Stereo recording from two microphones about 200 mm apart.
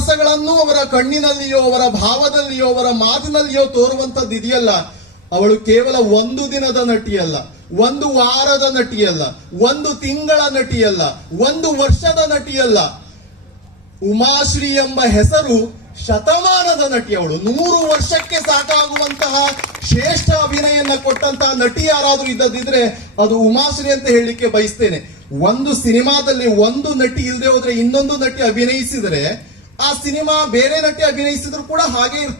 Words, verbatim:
ವಿಶ್ವಾಸಗಳನ್ನು ಅವರ ಕಣ್ಣಿನಲ್ಲಿಯೋ ಅವರ ಭಾವದಲ್ಲಿಯೋ ಅವರ ಮಾತಿನಲ್ಲಿಯೋ ತೋರುವಂತದ್ದು ಇದೆಯಲ್ಲ, ಅವಳು ಕೇವಲ ಒಂದು ದಿನದ ನಟಿಯಲ್ಲ, ಒಂದು ವಾರದ ನಟಿಯಲ್ಲ, ಒಂದು ತಿಂಗಳ ನಟಿಯಲ್ಲ, ಒಂದು ವರ್ಷದ ನಟಿಯಲ್ಲ. ಉಮಾಶ್ರೀ ಎಂಬ ಹೆಸರು ಶತಮಾನದ ನಟಿ. ಅವಳು ನೂರು ವರ್ಷಕ್ಕೆ ಸಾಕಾಗುವಂತಹ ಶ್ರೇಷ್ಠ ಅಭಿನಯನ ಕೊಟ್ಟಂತಹ ನಟಿ ಯಾರಾದ್ರೂ ಇದ್ದದಿದ್ರೆ ಅದು ಉಮಾಶ್ರೀ ಅಂತ ಹೇಳಲಿಕ್ಕೆ ಬಯಸ್ತೇನೆ. ಒಂದು ಸಿನಿಮಾದಲ್ಲಿ ಒಂದು ನಟಿ ಇಲ್ಲದೆ ಹೋದ್ರೆ ಇನ್ನೊಂದು ನಟಿ ಅಭಿನಯಿಸಿದರೆ ಆ ಸಿನಿಮಾ ಬೇರೆ ನಟಿ ಅಭಿನಯಿಸಿದ್ರು ಕೂಡ ಹಾಗೆ ಇರ್ತದೆ.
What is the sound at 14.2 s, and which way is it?
A man's voice, 60° left (ahead or behind).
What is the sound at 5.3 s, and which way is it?
A man's voice, 60° left (ahead or behind).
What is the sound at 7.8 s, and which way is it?
A man's voice, 60° left (ahead or behind).